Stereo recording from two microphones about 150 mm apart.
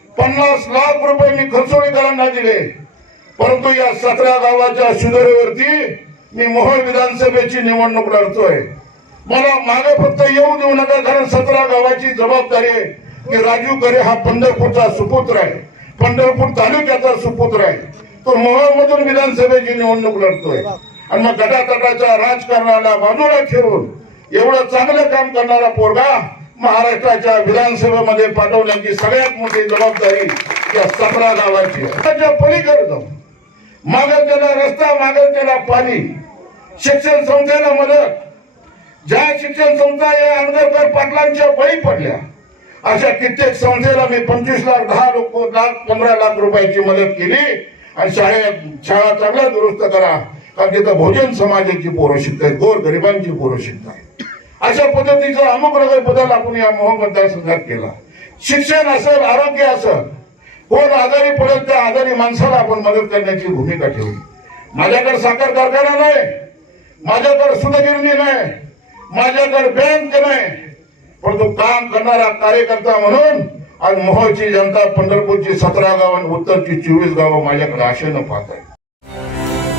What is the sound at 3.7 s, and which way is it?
A man's voice, 55° left (ahead or behind).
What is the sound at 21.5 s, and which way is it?
A man's voice, 55° left (ahead or behind).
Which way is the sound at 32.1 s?
55° left (ahead or behind).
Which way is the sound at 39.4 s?
55° left (ahead or behind).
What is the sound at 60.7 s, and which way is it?
A man's voice, 50° left (ahead or behind).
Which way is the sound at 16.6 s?
55° left (ahead or behind).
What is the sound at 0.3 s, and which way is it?
A man's voice, 50° left (ahead or behind).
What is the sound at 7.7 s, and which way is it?
A man's voice, 50° left (ahead or behind).